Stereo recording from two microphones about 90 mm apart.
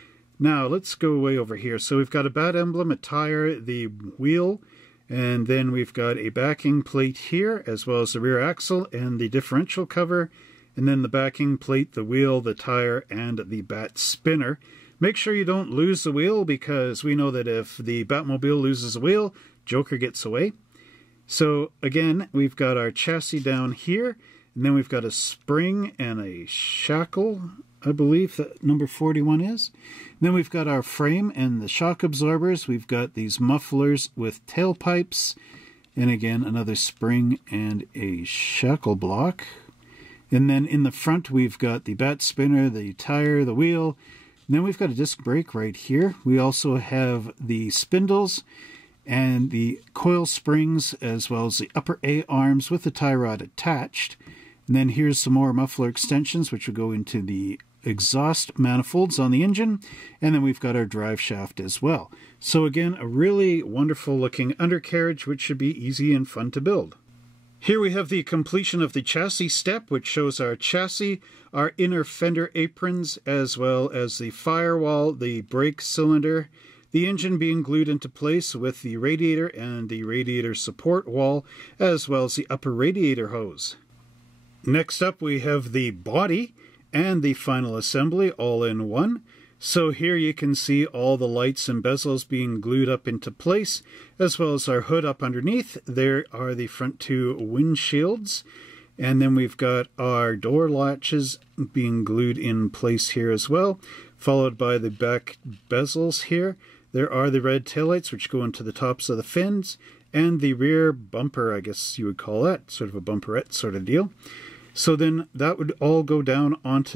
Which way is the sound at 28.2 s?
10° left (ahead or behind).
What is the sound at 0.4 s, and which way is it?
Speech, 25° left (ahead or behind).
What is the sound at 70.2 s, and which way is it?
Speech, 10° left (ahead or behind).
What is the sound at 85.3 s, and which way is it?
Speech, 10° left (ahead or behind).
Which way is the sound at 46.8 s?
15° left (ahead or behind).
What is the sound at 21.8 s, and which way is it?
Speech, 25° left (ahead or behind).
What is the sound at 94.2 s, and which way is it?
Speech, 15° left (ahead or behind).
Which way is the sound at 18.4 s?
30° left (ahead or behind).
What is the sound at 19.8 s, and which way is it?
Speech, 20° left (ahead or behind).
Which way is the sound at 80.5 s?
5° left (ahead or behind).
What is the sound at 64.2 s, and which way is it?
Speech, 30° left (ahead or behind).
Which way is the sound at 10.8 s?
30° left (ahead or behind).